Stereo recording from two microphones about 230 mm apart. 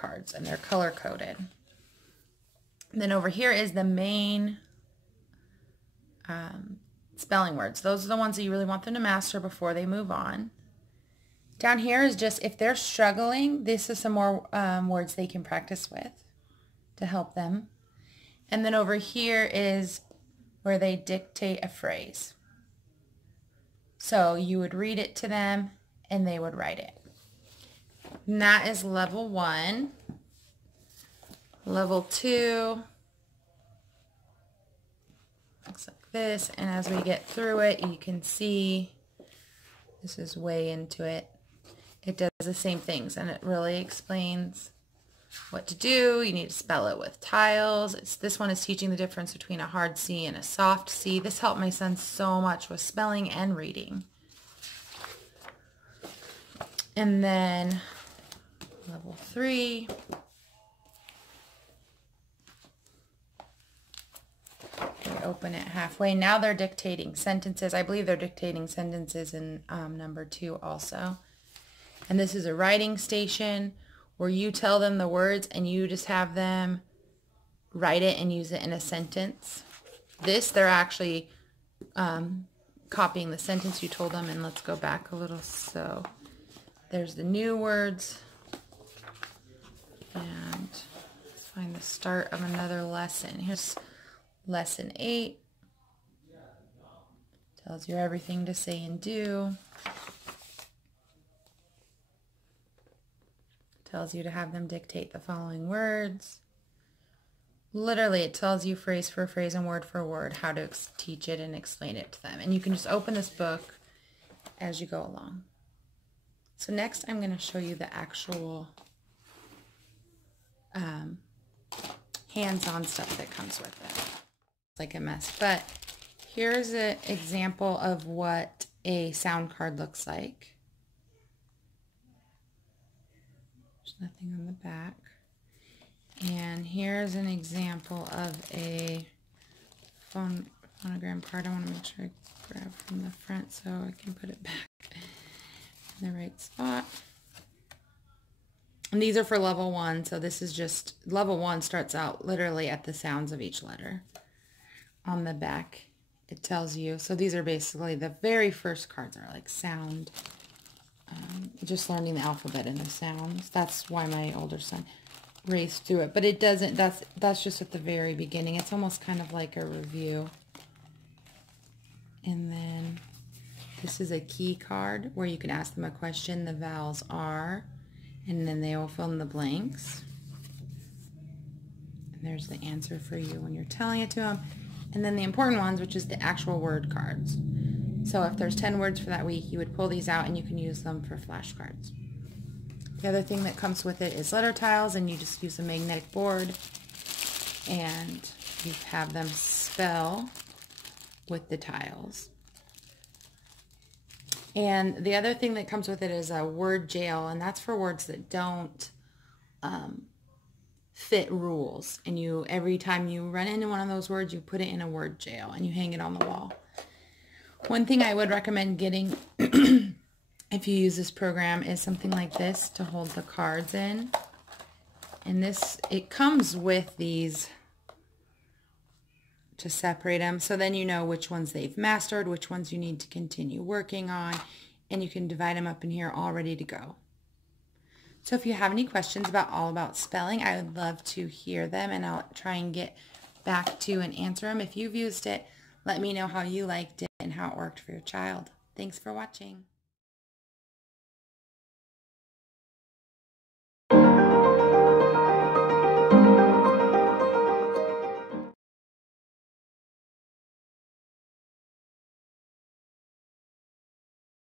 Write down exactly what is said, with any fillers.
cards, and they're color-coded. Then over here is the main um, spelling words. Those are the ones that you really want them to master before they move on. Down here is just, if they're struggling, this is some more um, words they can practice with to help them. And then over here is where they dictate a phrase. So you would read it to them and they would write it. And that is level one. Level two looks like this, and as we get through it, you can see this is way into it. It does the same things, and it really explains what to do. You need to spell it with tiles. It's, this one is teaching the difference between a hard C and a soft C. This helped my son so much with spelling and reading. And then level three. We open it halfway. Now they're dictating sentences. I believe they're dictating sentences in um, number two also. And this is a writing station where you tell them the words and you just have them write it and use it in a sentence. This, they're actually um, copying the sentence you told them. And let's go back a little. So there's the new words. And let's find the start of another lesson. Here's lesson eight. Tells you everything to say and do. Tells you to have them dictate the following words. Literally, it tells you phrase for phrase and word for word how to teach it and explain it to them. And you can just open this book as you go along. So next, I'm going to show you the actual um, hands-on stuff that comes with it. It's like a mess, but here's an example of what a sound card looks like. There's nothing on the back. And here's an example of a phone phonogram card. I want to make sure I grab from the front so I can put it back in the right spot. And these are for level one, so this is just, level one starts out literally at the sounds of each letter. On the back, it tells you, so these are basically the very first cards are like sound, um, just learning the alphabet and the sounds. That's why my older son raced through it, but it doesn't, that's, that's just at the very beginning. It's almost kind of like a review. And then this is a key card where you can ask them a question. The vowels are, and then they will fill in the blanks. And there's the answer for you when you're telling it to them. And then the important ones, which is the actual word cards. So if there's ten words for that week, you would pull these out and you can use them for flashcards. The other thing that comes with it is letter tiles, and you just use a magnetic board and you have them spell with the tiles. And the other thing that comes with it is a word jail, and that's for words that don't um, fit rules. And you, every time you run into one of those words, you put it in a word jail and you hang it on the wall. One thing I would recommend getting if you use this program is something like this to hold the cards in. And this, it comes with these to separate them, so then you know which ones they've mastered, which ones you need to continue working on, and you can divide them up in here all ready to go. So if you have any questions about all about spelling, I would love to hear them, and I'll try and get back to and answer them. If you've used it, let me know how you liked it and how it worked for your child. Thanks for watching.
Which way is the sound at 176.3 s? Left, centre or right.
Centre.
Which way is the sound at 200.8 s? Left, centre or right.
Centre.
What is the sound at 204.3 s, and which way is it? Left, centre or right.
Speech, centre.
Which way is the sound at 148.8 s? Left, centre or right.
Centre.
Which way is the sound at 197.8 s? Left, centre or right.
Centre.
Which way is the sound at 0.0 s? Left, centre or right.
Centre.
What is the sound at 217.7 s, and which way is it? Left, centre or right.
Speech, centre.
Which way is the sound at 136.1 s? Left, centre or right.
Centre.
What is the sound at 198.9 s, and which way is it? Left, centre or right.
Speech, centre.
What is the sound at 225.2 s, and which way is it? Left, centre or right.
Speech, centre.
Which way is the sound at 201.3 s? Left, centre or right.
Centre.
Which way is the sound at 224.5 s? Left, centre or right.
Centre.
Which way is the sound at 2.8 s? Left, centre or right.
Centre.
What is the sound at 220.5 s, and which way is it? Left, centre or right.
Speech, centre.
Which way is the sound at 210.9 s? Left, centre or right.
Centre.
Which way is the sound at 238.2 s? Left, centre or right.
Centre.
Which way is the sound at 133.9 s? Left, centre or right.
Centre.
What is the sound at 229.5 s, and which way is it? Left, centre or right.
Speech, centre.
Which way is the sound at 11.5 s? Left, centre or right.
Centre.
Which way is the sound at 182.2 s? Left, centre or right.
Centre.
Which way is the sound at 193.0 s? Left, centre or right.
Centre.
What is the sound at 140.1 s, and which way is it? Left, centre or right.
Speech, centre.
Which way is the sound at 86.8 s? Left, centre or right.
Centre.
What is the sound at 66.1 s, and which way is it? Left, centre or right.
A woman's voice, centre.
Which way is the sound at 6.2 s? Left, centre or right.
Centre.